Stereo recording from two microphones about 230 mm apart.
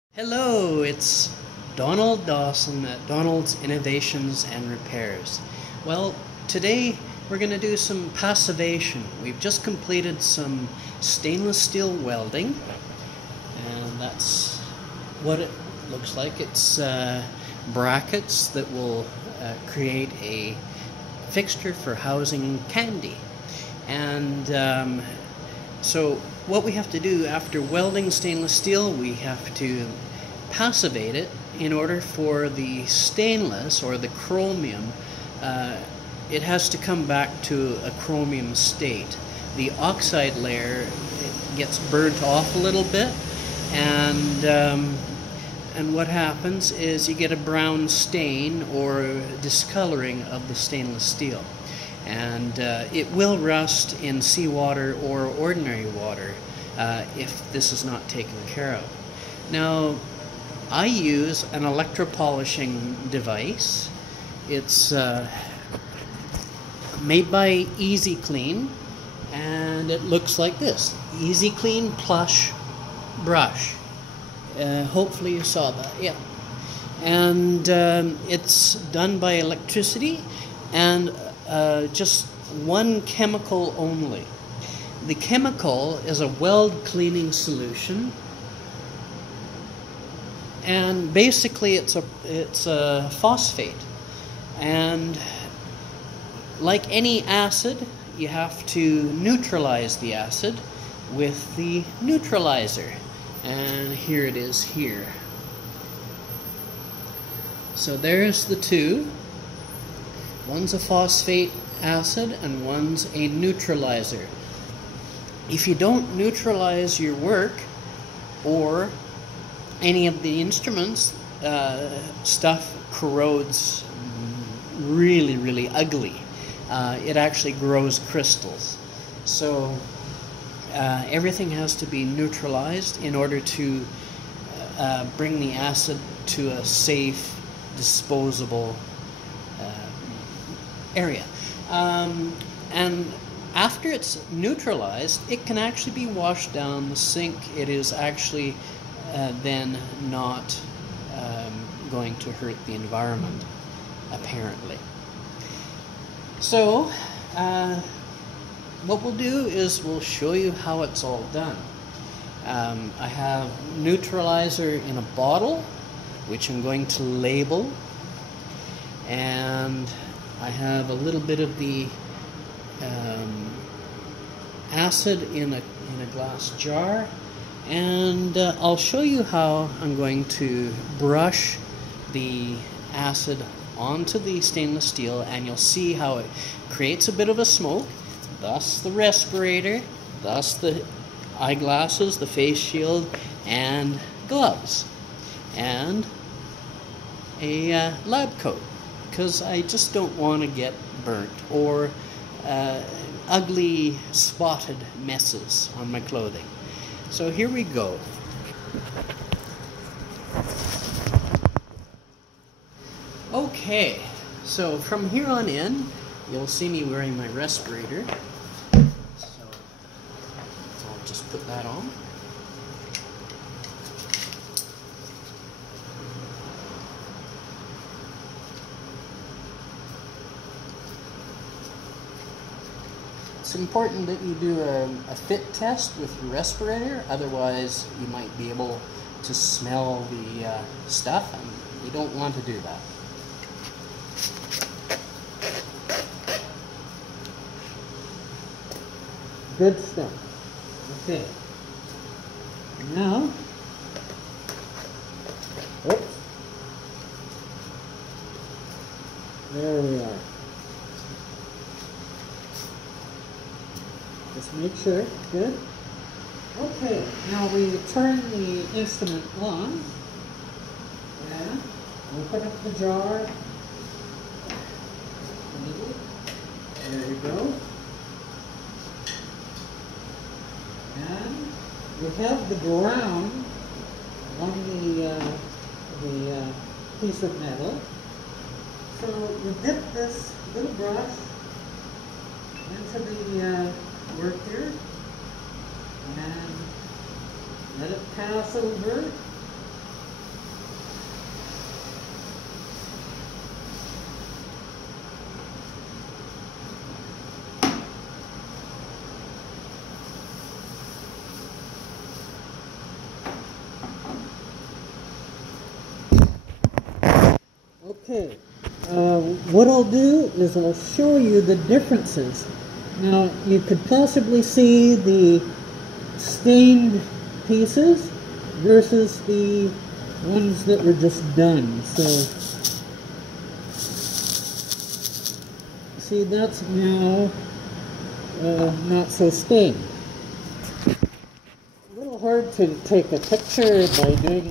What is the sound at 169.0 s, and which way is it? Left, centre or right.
Speech, centre.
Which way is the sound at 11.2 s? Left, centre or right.
Centre.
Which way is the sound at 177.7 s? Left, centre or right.
Right.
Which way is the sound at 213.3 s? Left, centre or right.
Right.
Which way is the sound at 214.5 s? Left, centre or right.
Centre.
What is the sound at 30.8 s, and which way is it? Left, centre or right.
Speech, centre.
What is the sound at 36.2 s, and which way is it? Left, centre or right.
Speech, centre.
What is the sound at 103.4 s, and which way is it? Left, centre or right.
Speech, right.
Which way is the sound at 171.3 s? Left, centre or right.
Right.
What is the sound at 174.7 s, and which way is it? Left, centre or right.
A man's voice, right.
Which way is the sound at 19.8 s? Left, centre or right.
Centre.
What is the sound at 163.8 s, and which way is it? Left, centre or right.
Speech, centre.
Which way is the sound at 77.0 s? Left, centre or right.
Centre.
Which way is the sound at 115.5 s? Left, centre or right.
Centre.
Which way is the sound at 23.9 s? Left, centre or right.
Centre.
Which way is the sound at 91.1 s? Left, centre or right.
Centre.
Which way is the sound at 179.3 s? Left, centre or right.
Centre.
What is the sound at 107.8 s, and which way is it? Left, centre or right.
Speech, right.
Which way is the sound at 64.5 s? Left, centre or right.
Centre.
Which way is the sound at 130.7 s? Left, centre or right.
Centre.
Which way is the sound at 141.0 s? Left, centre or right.
Centre.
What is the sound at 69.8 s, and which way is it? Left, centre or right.
Speech, right.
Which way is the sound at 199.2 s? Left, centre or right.
Centre.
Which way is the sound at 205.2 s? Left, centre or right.
Right.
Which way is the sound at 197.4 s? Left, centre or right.
Centre.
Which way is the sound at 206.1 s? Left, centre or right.
Centre.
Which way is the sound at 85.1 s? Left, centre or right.
Centre.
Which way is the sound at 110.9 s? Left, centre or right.
Right.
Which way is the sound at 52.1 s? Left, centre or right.
Centre.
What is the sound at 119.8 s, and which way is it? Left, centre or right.
Speech, centre.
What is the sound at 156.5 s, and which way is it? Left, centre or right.
Speech, centre.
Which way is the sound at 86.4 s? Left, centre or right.
Right.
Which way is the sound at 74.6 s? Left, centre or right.
Right.